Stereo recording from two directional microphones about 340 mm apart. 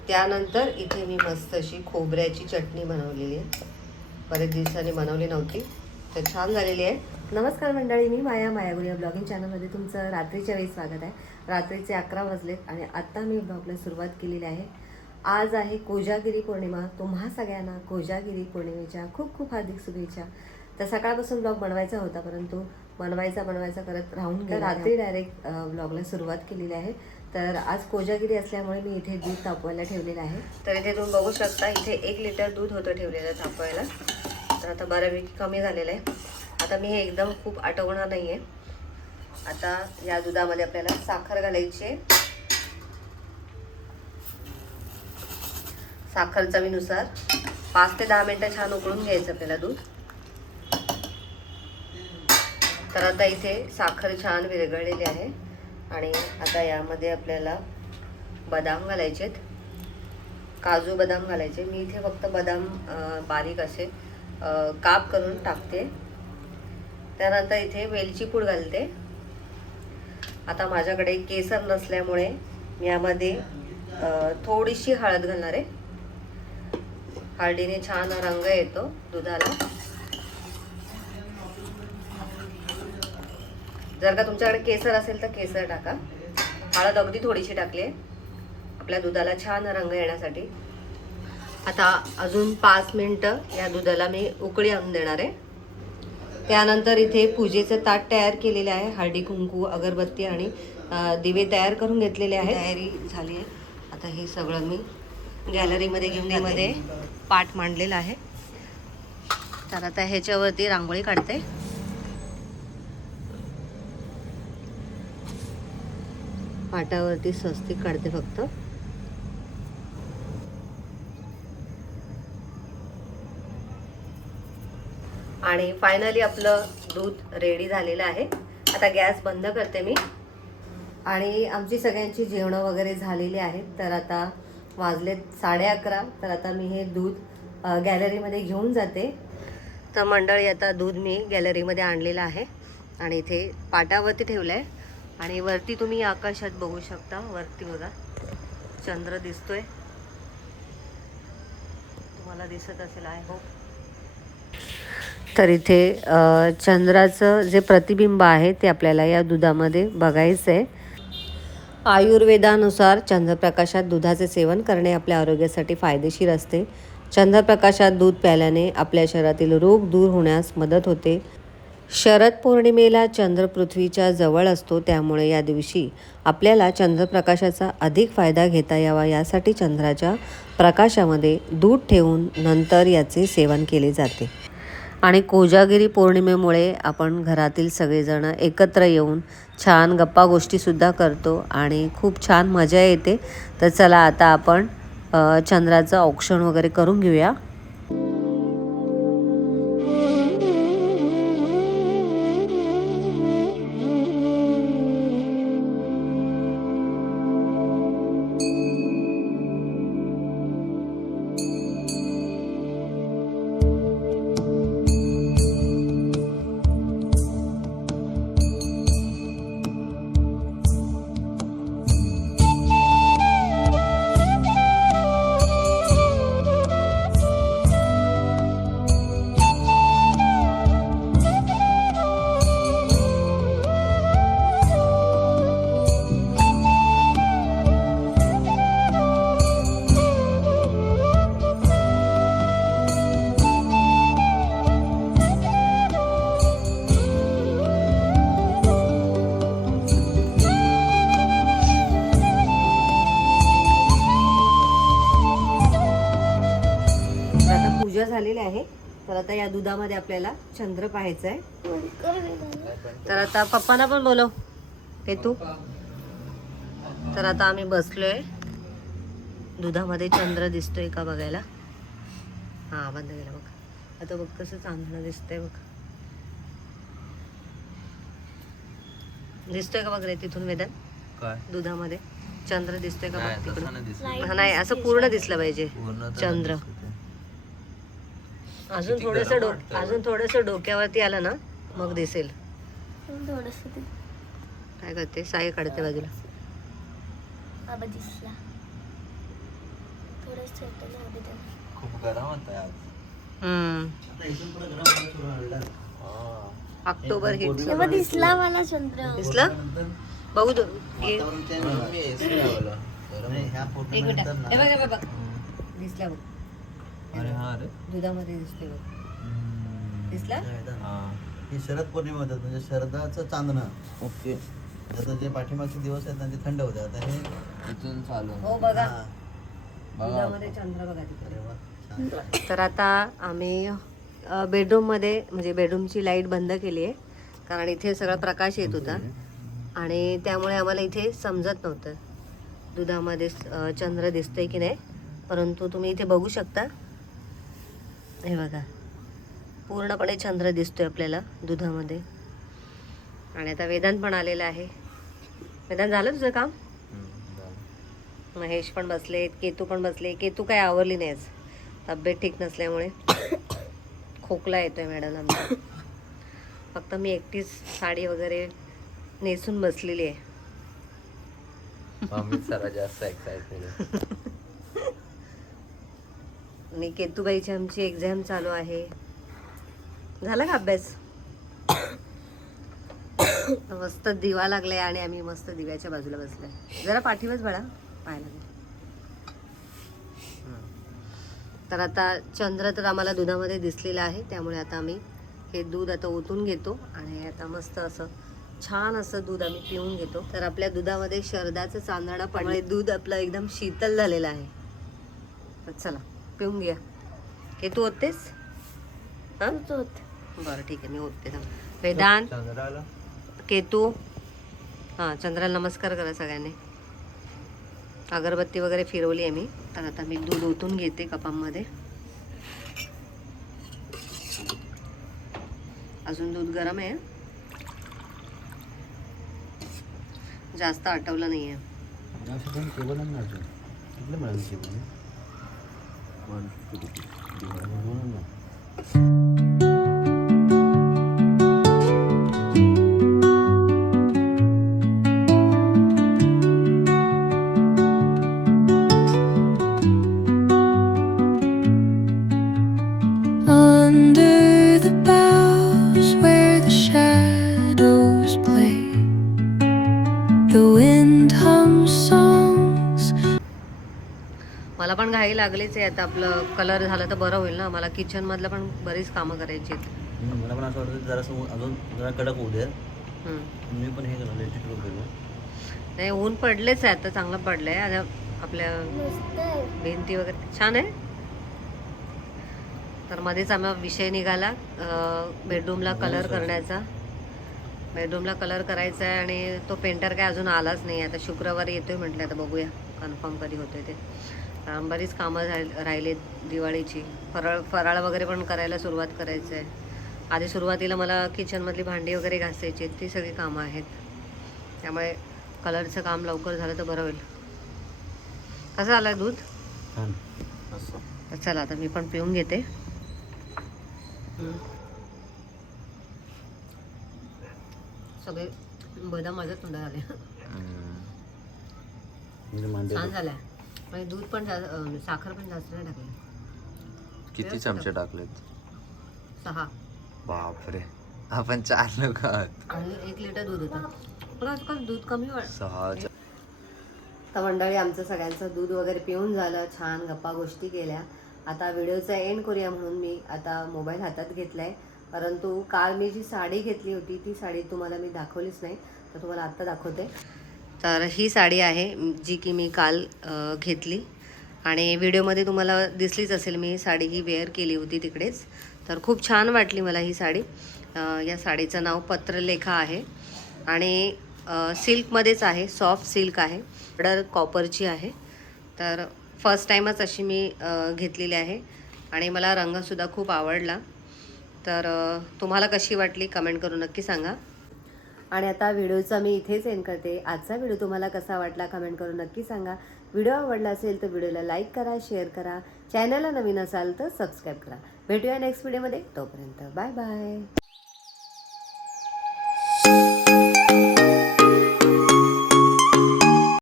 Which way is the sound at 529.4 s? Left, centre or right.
Centre.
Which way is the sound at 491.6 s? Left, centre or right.
Centre.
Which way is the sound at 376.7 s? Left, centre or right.
Centre.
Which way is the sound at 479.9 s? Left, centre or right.
Centre.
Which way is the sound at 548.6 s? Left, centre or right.
Centre.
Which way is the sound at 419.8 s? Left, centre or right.
Centre.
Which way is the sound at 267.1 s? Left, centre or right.
Centre.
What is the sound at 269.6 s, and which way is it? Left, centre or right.
Speech, centre.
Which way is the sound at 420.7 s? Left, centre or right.
Centre.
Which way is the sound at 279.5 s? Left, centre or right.
Centre.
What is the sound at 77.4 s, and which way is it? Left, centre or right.
A woman's voice, centre.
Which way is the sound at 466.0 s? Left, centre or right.
Centre.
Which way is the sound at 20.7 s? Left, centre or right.
Centre.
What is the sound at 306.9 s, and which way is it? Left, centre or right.
A woman's voice, centre.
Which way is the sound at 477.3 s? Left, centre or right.
Centre.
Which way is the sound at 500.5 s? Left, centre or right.
Centre.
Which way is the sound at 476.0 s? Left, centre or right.
Centre.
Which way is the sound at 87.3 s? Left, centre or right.
Centre.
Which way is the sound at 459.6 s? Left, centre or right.
Right.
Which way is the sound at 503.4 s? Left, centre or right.
Centre.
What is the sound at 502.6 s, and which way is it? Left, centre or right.
Speech, centre.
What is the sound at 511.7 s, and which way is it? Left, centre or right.
Speech, centre.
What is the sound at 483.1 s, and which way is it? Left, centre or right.
A man's voice, centre.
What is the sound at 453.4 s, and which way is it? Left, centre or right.
Music, centre.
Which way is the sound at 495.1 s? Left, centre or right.
Centre.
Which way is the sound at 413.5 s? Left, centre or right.
Centre.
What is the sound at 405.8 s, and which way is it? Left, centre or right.
Speech, centre.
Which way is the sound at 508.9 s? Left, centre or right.
Centre.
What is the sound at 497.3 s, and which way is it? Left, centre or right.
A man's voice, centre.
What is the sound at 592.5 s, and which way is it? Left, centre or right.
Music, centre.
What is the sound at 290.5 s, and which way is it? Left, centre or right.
Speech, centre.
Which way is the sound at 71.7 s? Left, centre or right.
Centre.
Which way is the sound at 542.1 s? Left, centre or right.
Centre.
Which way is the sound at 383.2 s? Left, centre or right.
Centre.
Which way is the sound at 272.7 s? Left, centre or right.
Centre.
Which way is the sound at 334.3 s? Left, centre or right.
Centre.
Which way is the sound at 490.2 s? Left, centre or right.
Centre.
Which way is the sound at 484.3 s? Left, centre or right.
Centre.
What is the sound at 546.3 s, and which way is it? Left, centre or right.
Speech, centre.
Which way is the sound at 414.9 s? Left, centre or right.
Centre.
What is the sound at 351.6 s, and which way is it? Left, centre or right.
Speech, centre.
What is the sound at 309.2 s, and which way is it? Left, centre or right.
Speech, centre.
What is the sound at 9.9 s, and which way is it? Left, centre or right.
A woman's voice, centre.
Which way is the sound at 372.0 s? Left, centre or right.
Centre.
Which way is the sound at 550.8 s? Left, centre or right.
Centre.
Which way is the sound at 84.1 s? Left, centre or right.
Centre.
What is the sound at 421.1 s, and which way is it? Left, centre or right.
Speech, centre.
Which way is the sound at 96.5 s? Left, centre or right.
Centre.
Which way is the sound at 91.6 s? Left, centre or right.
Centre.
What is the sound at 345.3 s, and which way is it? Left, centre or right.
Speech, centre.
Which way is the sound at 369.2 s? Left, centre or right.
Centre.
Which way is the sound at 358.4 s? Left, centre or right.
Centre.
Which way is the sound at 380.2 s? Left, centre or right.
Centre.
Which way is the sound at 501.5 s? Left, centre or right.
Centre.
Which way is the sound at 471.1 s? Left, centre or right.
Centre.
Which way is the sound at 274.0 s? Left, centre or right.
Centre.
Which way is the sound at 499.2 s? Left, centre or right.
Centre.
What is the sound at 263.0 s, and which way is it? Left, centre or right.
Speech, centre.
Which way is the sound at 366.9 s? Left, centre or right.
Centre.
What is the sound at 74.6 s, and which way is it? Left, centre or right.
A woman's voice, centre.